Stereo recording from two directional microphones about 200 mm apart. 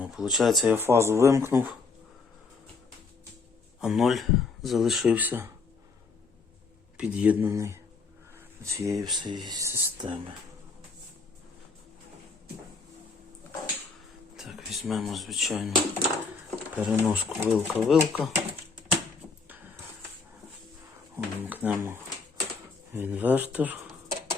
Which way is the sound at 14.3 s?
Centre (ahead or behind).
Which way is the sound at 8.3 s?
15° right (ahead or behind).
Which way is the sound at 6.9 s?
5° right (ahead or behind).